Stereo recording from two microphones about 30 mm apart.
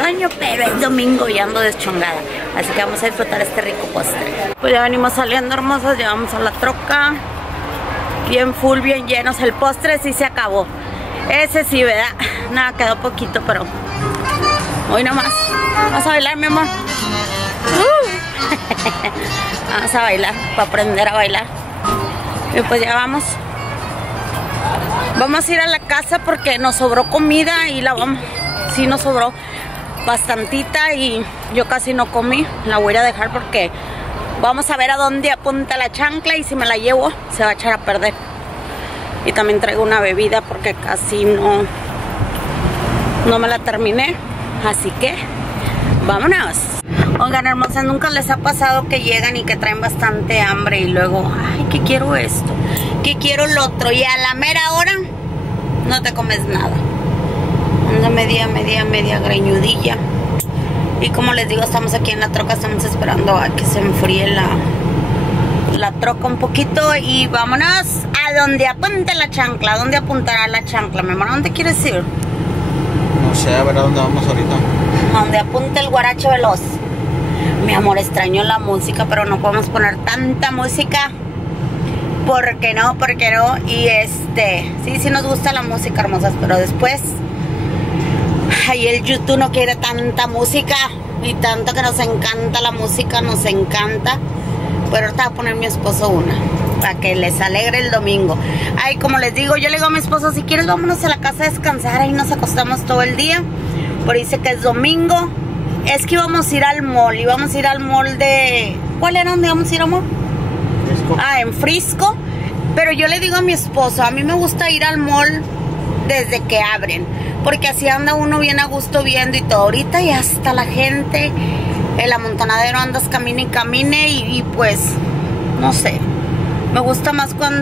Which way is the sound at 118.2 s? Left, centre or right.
Centre.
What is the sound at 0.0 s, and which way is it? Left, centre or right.
Speech, centre.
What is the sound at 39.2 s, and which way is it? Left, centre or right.
Speech, centre.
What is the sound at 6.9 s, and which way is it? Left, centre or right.
Speech, right.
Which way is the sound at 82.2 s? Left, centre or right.
Centre.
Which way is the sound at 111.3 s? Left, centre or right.
Centre.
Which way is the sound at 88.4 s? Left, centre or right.
Centre.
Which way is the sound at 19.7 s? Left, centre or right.
Centre.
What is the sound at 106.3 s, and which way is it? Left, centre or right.
A woman's voice, centre.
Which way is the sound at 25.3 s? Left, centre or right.
Centre.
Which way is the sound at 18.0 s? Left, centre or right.
Centre.